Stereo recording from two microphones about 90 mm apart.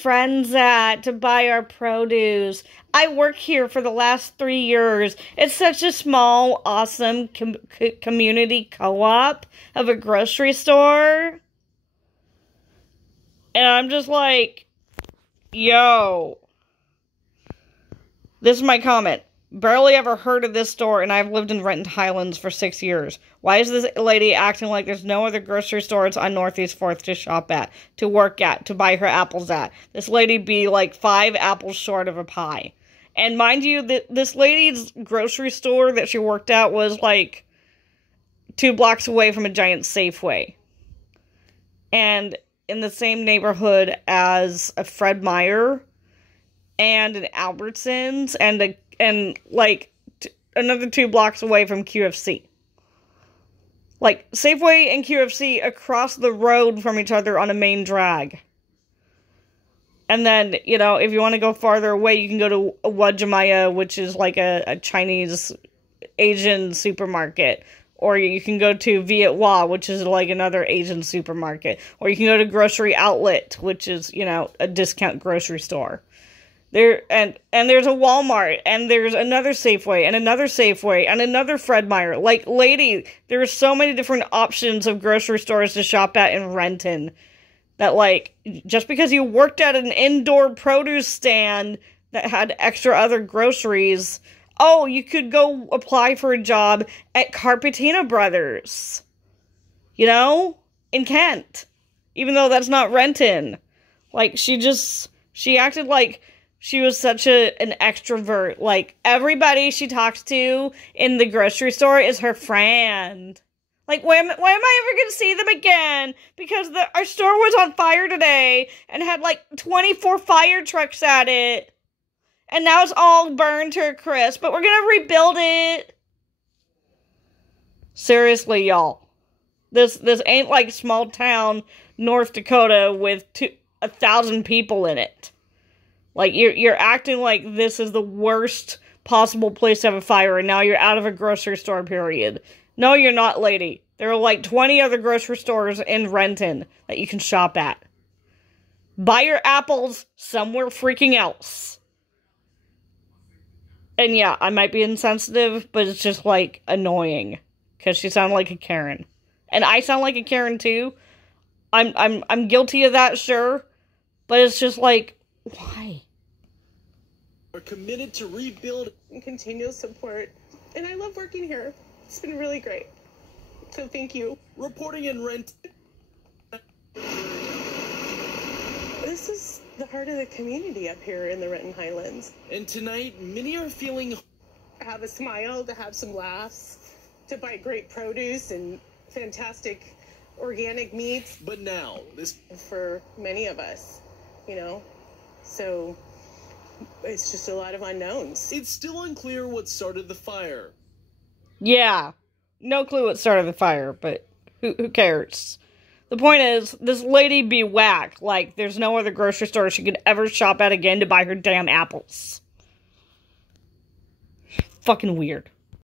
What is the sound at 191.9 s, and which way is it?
Speech, 40° left (ahead or behind).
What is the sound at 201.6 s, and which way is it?
Speech, 20° right (ahead or behind).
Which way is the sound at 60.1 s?
30° right (ahead or behind).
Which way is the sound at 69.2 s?
25° right (ahead or behind).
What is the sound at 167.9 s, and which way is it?
A woman's voice, 35° left (ahead or behind).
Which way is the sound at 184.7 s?
40° left (ahead or behind).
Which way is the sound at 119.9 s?
15° right (ahead or behind).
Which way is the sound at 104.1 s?
40° right (ahead or behind).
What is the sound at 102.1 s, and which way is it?
A woman's voice, 15° right (ahead or behind).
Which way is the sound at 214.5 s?
15° right (ahead or behind).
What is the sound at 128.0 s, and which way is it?
A woman's voice, 15° right (ahead or behind).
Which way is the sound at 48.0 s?
30° right (ahead or behind).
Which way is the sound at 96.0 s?
25° right (ahead or behind).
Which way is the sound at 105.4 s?
25° right (ahead or behind).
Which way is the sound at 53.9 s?
30° right (ahead or behind).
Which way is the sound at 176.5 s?
40° left (ahead or behind).